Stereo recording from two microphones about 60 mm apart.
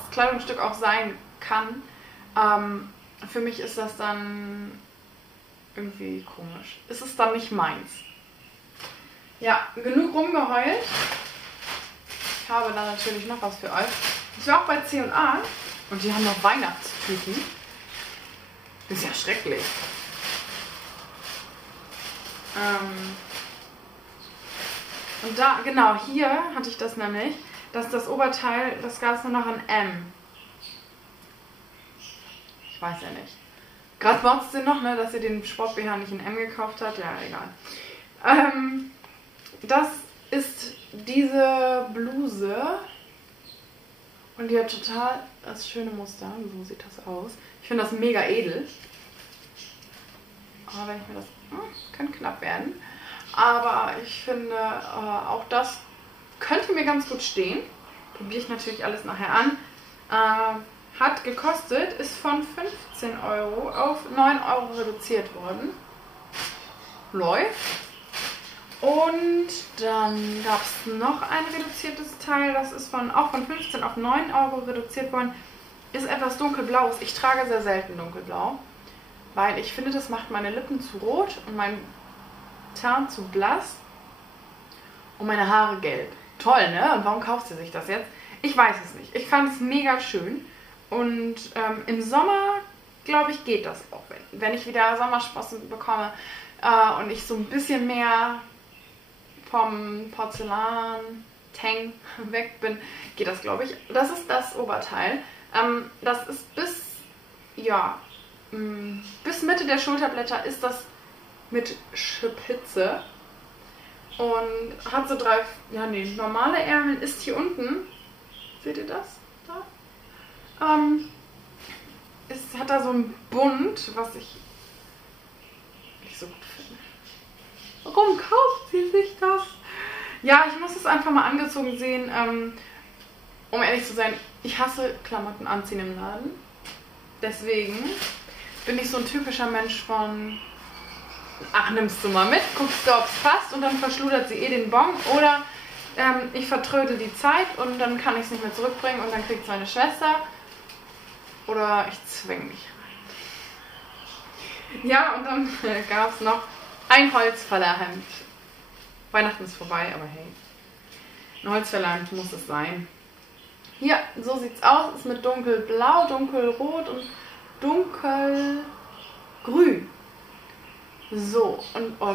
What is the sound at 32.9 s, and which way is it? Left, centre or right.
A woman's voice, centre.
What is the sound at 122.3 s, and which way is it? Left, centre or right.
A woman's voice, centre.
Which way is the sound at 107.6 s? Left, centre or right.
Centre.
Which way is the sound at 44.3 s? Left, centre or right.
Right.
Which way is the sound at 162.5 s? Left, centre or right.
Centre.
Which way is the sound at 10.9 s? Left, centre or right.
Centre.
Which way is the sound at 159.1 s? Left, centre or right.
Centre.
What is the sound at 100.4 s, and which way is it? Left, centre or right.
A woman's voice, centre.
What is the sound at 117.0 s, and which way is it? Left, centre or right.
A woman's voice, centre.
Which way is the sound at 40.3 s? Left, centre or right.
Centre.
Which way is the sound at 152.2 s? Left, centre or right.
Centre.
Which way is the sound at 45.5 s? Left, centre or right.
Centre.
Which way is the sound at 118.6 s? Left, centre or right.
Centre.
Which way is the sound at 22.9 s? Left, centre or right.
Centre.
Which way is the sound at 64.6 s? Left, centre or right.
Centre.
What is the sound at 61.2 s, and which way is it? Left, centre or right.
A woman's voice, right.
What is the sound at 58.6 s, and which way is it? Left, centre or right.
Speech, centre.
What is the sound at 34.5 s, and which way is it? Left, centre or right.
A woman's voice, centre.